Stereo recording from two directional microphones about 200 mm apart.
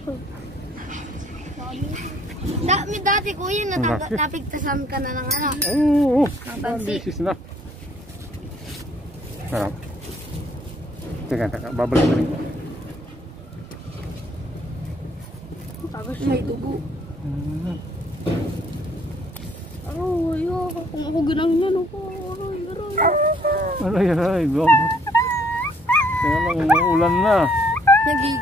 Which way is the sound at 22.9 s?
40° right (ahead or behind).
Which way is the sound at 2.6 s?
35° right (ahead or behind).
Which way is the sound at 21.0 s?
25° left (ahead or behind).